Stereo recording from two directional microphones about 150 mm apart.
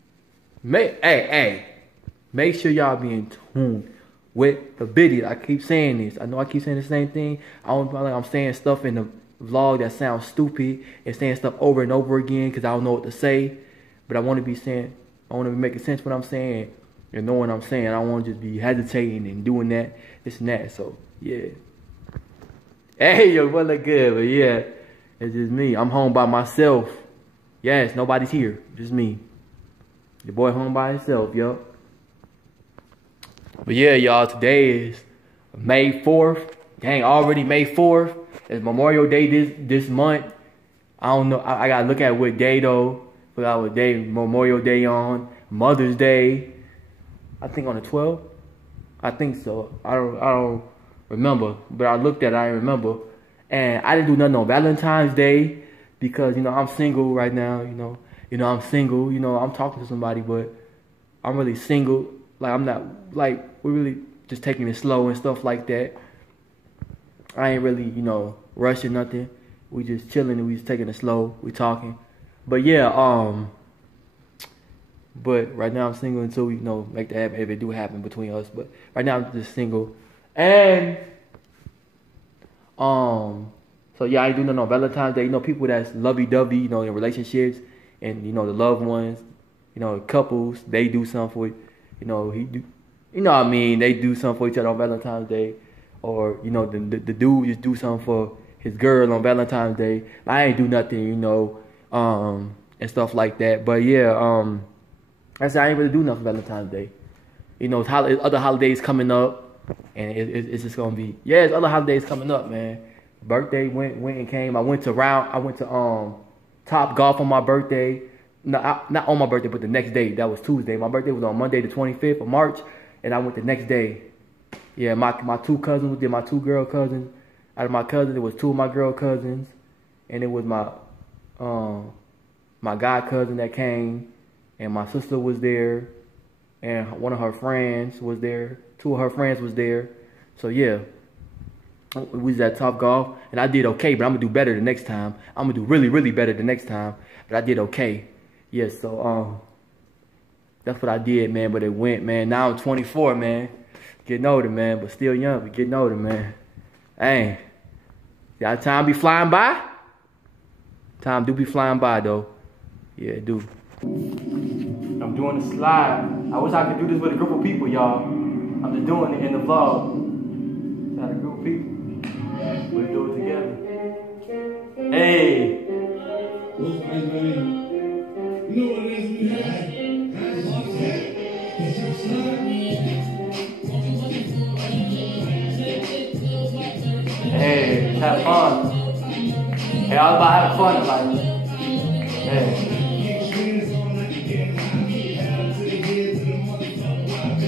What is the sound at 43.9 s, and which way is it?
A man's voice, 10° left (ahead or behind).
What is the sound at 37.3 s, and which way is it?
Speech, 5° right (ahead or behind).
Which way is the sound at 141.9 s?
10° left (ahead or behind).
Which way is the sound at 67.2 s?
10° left (ahead or behind).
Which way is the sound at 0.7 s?
Centre (ahead or behind).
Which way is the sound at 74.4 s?
Centre (ahead or behind).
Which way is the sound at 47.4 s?
15° left (ahead or behind).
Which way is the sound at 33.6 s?
5° right (ahead or behind).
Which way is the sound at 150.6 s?
10° left (ahead or behind).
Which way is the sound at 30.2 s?
15° left (ahead or behind).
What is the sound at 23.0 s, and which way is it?
Speech, 10° left (ahead or behind).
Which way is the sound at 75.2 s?
5° left (ahead or behind).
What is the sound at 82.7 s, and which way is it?
Speech, 5° left (ahead or behind).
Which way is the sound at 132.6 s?
10° left (ahead or behind).